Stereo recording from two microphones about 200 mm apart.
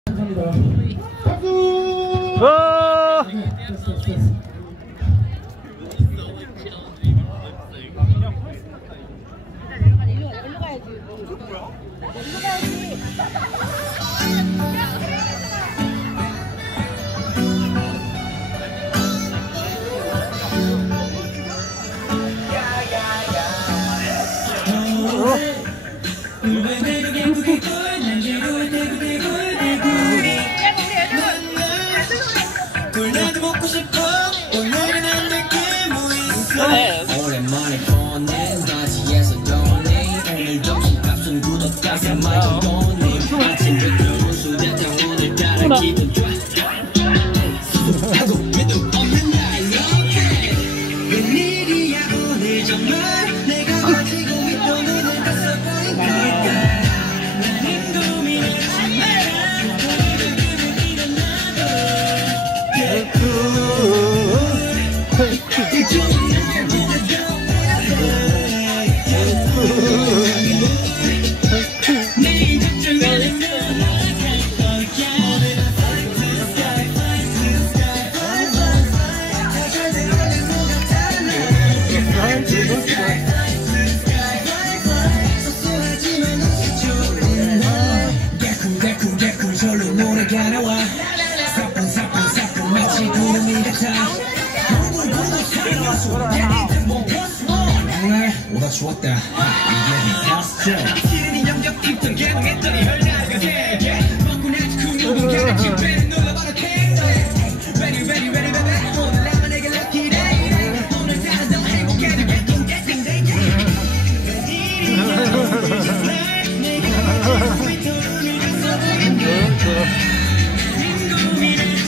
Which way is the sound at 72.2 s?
50° left (ahead or behind).